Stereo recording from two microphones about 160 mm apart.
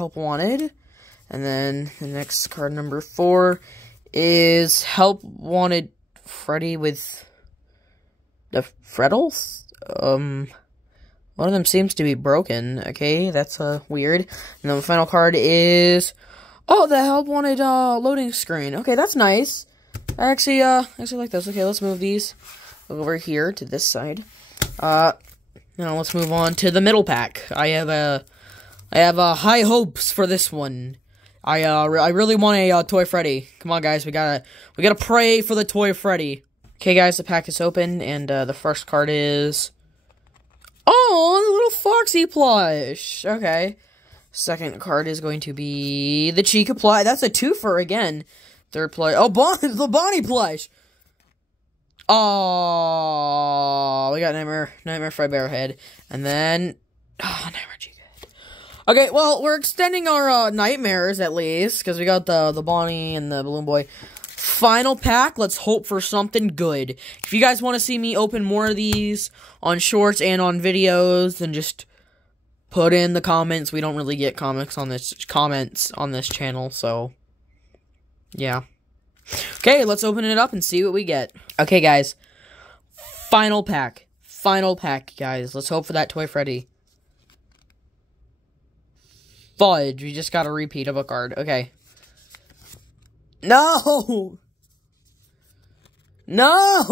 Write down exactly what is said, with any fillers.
Help Wanted. And then the next card, number four, is Help Wanted Freddy with the Freddles. Um, one of them seems to be broken. Okay, that's uh, weird. And then the final card is, oh, the Help Wanted uh, loading screen. Okay, that's nice. I actually, uh, actually like this. Okay, let's move these over here to this side. Uh, now let's move on to the middle pack. I have a, I have uh, high hopes for this one. I uh, re I really want a uh, Toy Freddy. Come on, guys, we gotta, we gotta pray for the Toy Freddy. Okay, guys, the pack is open, and uh, the first card is, oh, the little Foxy plush. Okay. Second card is going to be the Chica plush. That's a twofer again. Third plush. Oh, bon the Bonnie plush. Oh, we got Nightmare, Nightmare Fredbear Head, and then oh, Nightmare Chica. Okay, well, we're extending our uh, nightmares, at least, because we got the, the Bonnie and the Balloon Boy. Final pack, let's hope for something good. If you guys want to see me open more of these on shorts and on videos, then just put in the comments. We don't really get comics on this, comments on this channel, so, yeah. Okay, let's open it up and see what we get. Okay, guys, final pack. Final pack, guys. Let's hope for that Toy Freddy. Fudge, we just got a repeat of a card. Okay. No! No!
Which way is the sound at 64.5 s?
10° left (ahead or behind).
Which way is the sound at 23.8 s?
15° left (ahead or behind).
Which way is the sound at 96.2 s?
20° left (ahead or behind).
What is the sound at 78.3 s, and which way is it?
Speech, 10° left (ahead or behind).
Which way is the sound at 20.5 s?
5° left (ahead or behind).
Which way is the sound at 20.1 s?
20° left (ahead or behind).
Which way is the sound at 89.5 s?
Centre (ahead or behind).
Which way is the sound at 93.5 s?
20° left (ahead or behind).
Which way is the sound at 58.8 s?
25° left (ahead or behind).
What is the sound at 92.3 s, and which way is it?
Shuffling cards, 20° left (ahead or behind).